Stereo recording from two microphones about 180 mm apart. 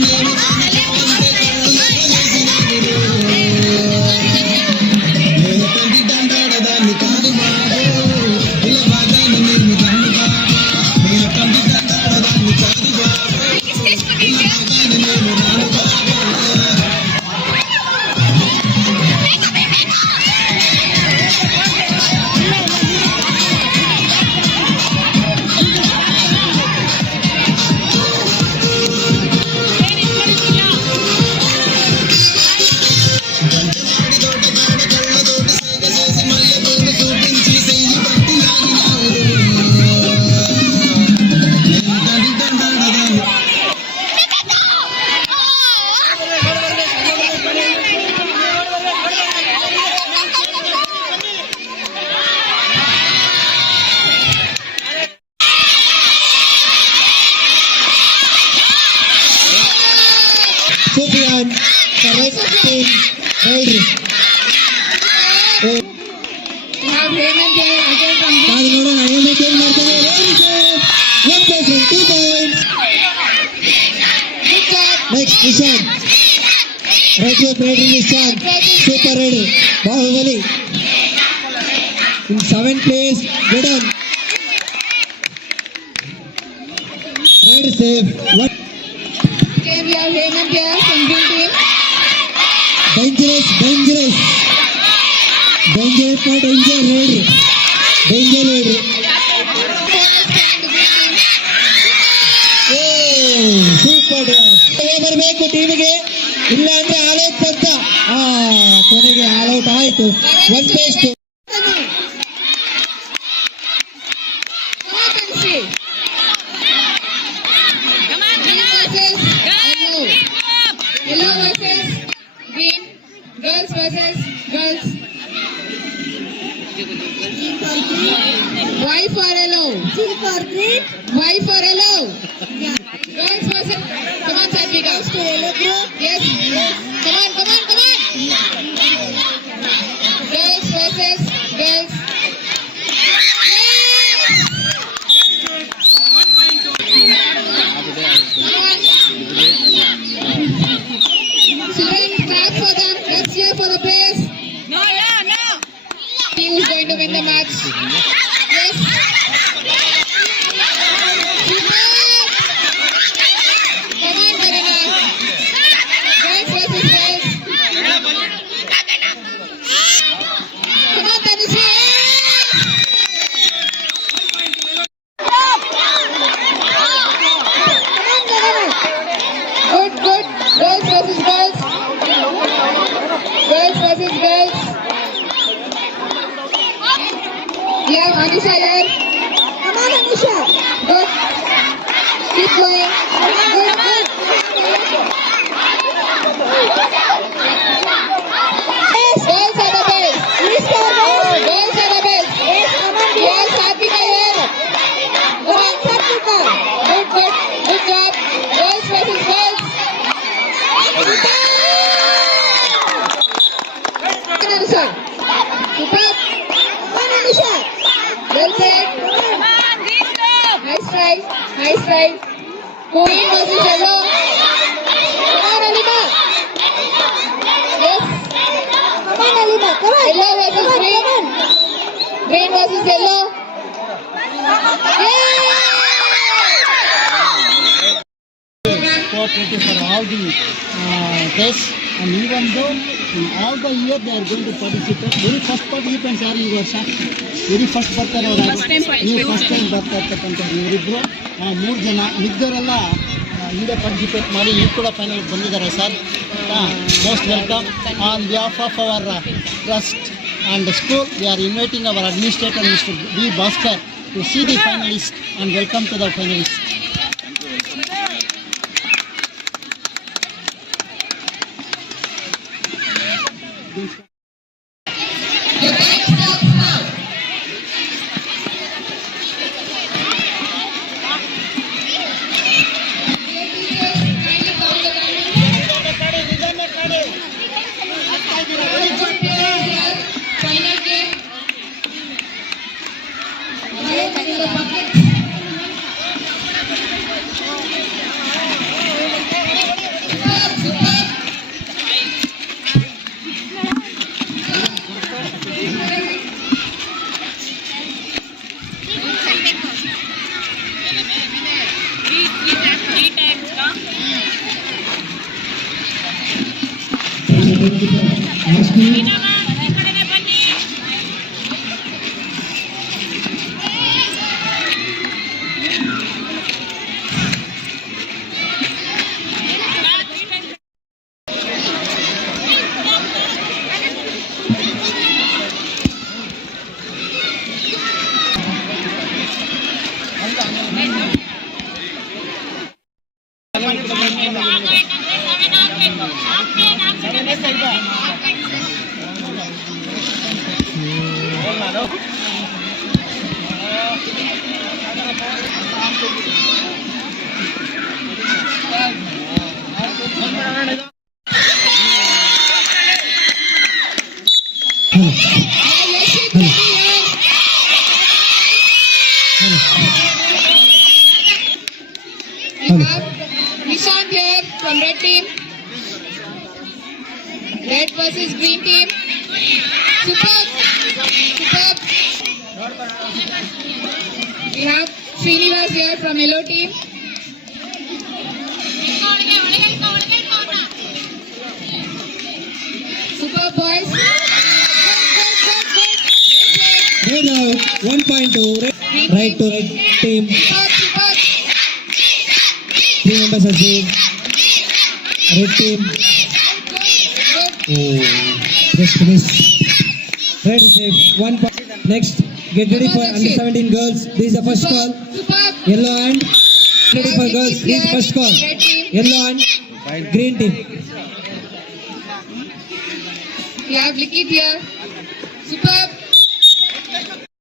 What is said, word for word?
Cyprian, correct team, ready. Now Raymond again from the Raymond again team ಮಾಡ್ತಾರೆ very good. One point from two points. Next Nishan. Right up ready Nishan. Super ready. Bahubali. In seventh place, get on. Very safe. What? Okay, we are Raymond here from green team. Dangerous, dangerous. Dangerous for danger, ready. Danger, ready. Oh, super dance. Over ಬೇಕು ಟೀಮಿಗೆ ಇಲ್ಲ ಅಂದ್ರೆ all out ಅಂತ ಆ ಕೊನೆಗೆ all out ಆಯ್ತು. One test yellow versus green, girls versus girls. Y for yellow, G for green, Y for yellow. Girls versus, come on Satvika. Yes, yes. Come on, come on, come on. Girls versus girls. Children, clap for them. Let's cheer for the players. No, yeah, no. Who is going to win the match? Yes. Come on, Karina. Girls versus girls. Come on, Tanushree. Good, good. Girls versus girls. Girls versus girls. We have Anisha here. Come on, Anisha. Good. Keep going. Good, good. Yes. Girls are the best. Please go, girls. Girls are the best. Yes, come on. We have Satvika here. Come on, Satvika. Good, good. Good job. Girls versus girls. Super. Anisha. Super. Come on, Anisha. Well played. Come on, nice try. Nice try. Moving versus yellow. Come on, Alima. Yes. Come on, Alima. Come on. Yellow versus green. Green versus yellow. Yeah. Cooperative for all the uh, tests, and even though in all the year they are going to participate. Very first part you can say you were shocked. Very first part they are first time participate. First time ಬರ್ತಾಯಿರ್ತಕ್ಕಂಥ ಇವರಿಬ್ರು ಮೂರು ಜನ ಮಿದ್ದವರೆಲ್ಲ ಹಿಂದೆ participate ಮಾಡಿ ಈಗ ಕೂಡ final ಬಂದಿದ್ದಾರೆ sir. Most welcome on behalf of our trust and school. We are inviting our administrator Mister B. Bhaskar to see the finalists and welcome to the finalists. Nishant here from red team. Red versus green team. Superb. Superb. We have Srinivas here from yellow team. Superb boys. Red out. one point two. Right to red team. Superb. Superb. Three members are saved. Red team. Oh, just finished. Red save. One point. Next, get ready for under seventeen girls. This is the first call. Yellow and ready for girls. This is first call. Yellow and green team. We have Likith here. Superb.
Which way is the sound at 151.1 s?
5° right (ahead or behind).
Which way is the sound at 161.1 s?
60° right (ahead or behind).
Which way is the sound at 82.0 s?
65° right (ahead or behind).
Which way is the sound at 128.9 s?
55° right (ahead or behind).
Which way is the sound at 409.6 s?
60° right (ahead or behind).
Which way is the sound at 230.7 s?
50° right (ahead or behind).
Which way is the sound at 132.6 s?
75° right (ahead or behind).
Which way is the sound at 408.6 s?
60° right (ahead or behind).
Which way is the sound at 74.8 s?
50° right (ahead or behind).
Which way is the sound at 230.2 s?
50° right (ahead or behind).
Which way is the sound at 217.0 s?
55° right (ahead or behind).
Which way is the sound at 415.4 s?
70° right (ahead or behind).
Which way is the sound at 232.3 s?
50° right (ahead or behind).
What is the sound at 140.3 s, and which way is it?
Child singing, 55° right (ahead or behind).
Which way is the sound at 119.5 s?
65° right (ahead or behind).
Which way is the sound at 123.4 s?
65° right (ahead or behind).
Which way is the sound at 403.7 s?
45° right (ahead or behind).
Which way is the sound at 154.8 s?
45° right (ahead or behind).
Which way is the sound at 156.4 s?
55° right (ahead or behind).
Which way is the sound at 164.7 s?
65° right (ahead or behind).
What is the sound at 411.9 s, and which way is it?
A man's voice, 65° right (ahead or behind).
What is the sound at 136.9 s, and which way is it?
Child singing, 45° right (ahead or behind).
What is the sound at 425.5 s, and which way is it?
Music, 55° right (ahead or behind).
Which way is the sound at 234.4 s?
50° right (ahead or behind).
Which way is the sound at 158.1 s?
70° right (ahead or behind).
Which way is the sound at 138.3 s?
30° right (ahead or behind).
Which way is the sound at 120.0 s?
65° right (ahead or behind).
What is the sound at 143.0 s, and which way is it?
Screaming, 65° right (ahead or behind).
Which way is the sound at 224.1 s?
70° right (ahead or behind).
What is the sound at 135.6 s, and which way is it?
Child singing, 30° right (ahead or behind).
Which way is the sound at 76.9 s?
55° right (ahead or behind).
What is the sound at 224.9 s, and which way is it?
Crowd, 75° right (ahead or behind).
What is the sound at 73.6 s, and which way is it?
Music, 85° right.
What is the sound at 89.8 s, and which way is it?
Music, 60° right (ahead or behind).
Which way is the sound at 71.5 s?
75° right (ahead or behind).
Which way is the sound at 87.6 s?
70° right (ahead or behind).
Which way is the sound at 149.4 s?
25° left (ahead or behind).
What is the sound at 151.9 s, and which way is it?
Music, 50° right (ahead or behind).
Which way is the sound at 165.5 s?
65° right (ahead or behind).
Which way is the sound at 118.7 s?
55° right (ahead or behind).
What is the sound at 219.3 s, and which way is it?
Crowd, 65° right (ahead or behind).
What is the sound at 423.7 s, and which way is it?
Speech, 55° right (ahead or behind).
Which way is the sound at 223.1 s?
60° right (ahead or behind).